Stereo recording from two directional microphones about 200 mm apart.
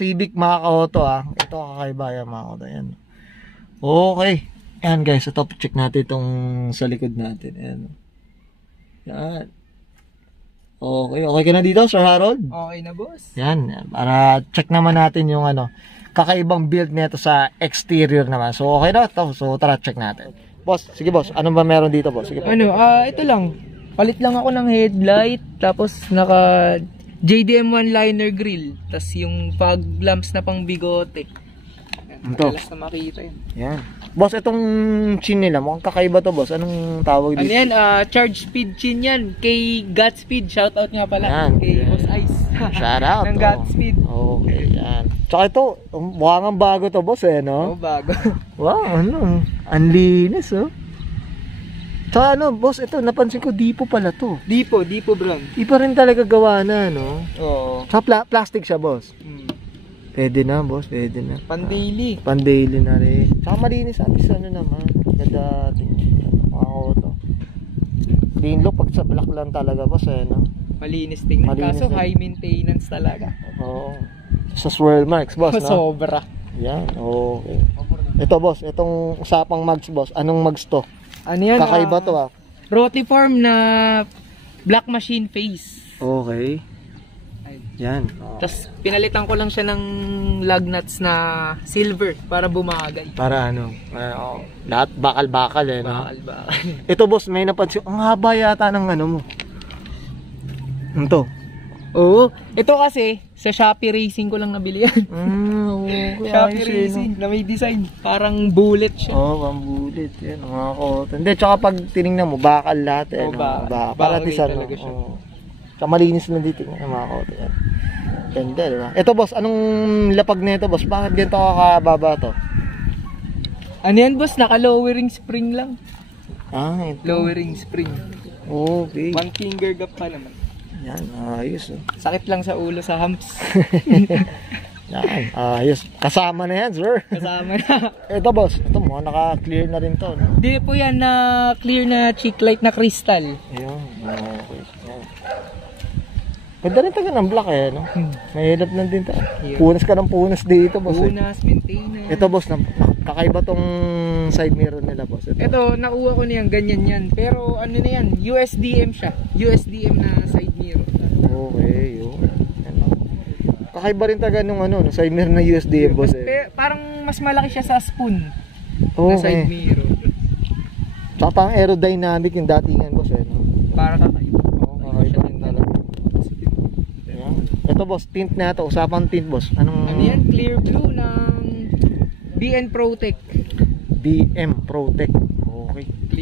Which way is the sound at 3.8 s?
5° left (ahead or behind).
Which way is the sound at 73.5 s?
Centre (ahead or behind).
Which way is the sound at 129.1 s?
25° left (ahead or behind).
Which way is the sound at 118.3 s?
5° right (ahead or behind).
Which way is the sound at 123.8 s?
30° left (ahead or behind).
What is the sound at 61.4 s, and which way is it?
Speech, 20° left (ahead or behind).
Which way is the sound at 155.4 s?
55° left (ahead or behind).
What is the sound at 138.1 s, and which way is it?
Speech, 5° right (ahead or behind).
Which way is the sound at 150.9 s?
35° left (ahead or behind).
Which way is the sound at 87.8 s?
10° right (ahead or behind).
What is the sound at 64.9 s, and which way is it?
Speech, 5° left (ahead or behind).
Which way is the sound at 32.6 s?
25° left (ahead or behind).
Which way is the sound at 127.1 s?
50° left (ahead or behind).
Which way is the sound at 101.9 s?
20° left (ahead or behind).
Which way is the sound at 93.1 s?
10° right (ahead or behind).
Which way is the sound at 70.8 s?
35° left (ahead or behind).